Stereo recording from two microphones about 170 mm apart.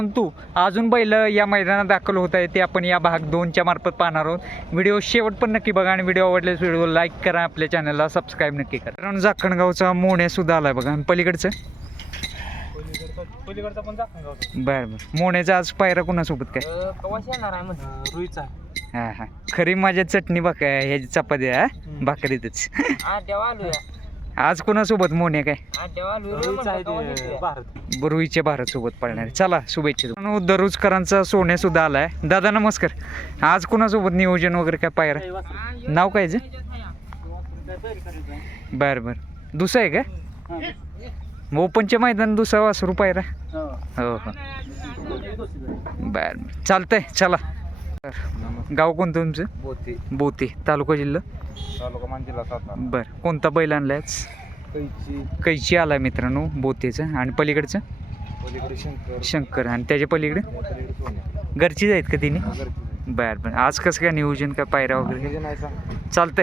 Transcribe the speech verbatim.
परंतु अजून बैल या मैदानात दाखल होत आहे ते आपण या भाग दोनच्या मार्फत पाहणार आहोत. व्हिडिओ शेवट पण नक्की बघा आणि व्हिडिओ आवडल्यास व्हिडिओ लाईक करा, आपल्या चॅनलला सबस्क्राईब नक्की करा. कारण जाखणगावचा मोण्या सुद्धा आलाय बघा. आणि पलीकडचं पलीकडचा पण जाखणगावचा. बरं बरं. मोण्याचा आज पायरा कुणासोबत काय रोहितचा. हां हां. खरी माझ्या चटणी बघा ह्याची चपाती हा भाकरीतच. आज कोणासोबत मोन्या काय रोहितच्या भारत सोबत पळणार. चला शुभेच्छा. दरुजकरांचा सोन्या सुद्धा आलाय. दादा नमस्कार. आज कोणासोबत नियोजन वगैरे काय पायरा नाव काय? बरं बरं. दुसरा आहे का ओपनच्या मैदान दुसरा वासरू पायरा? हो हो बरं चालतंय. चला. गाव कोणतं तुमचं? बोते. बोते. तालुका जिल्हा? तालुका मान जिल्हा सातारा. बरं. कोणता बैल आणलाय? कैची. कैची आलाय मित्रांनो बोतेचं. आणि पलीकडचं शंकर. शंकर. आणि त्याच्या पलीकडे घरचीच आहेत का तिने? बरं बरं. आज कसं काय नियोजन काय पायरा वगैरे चालतंय?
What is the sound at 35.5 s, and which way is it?
Speech, 25° left (ahead or behind).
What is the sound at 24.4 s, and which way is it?
Speech, 5° left (ahead or behind).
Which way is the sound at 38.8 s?
Centre (ahead or behind).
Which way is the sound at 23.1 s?
30° left (ahead or behind).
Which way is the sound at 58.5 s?
65° left (ahead or behind).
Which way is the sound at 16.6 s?
30° left (ahead or behind).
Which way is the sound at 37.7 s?
80° left.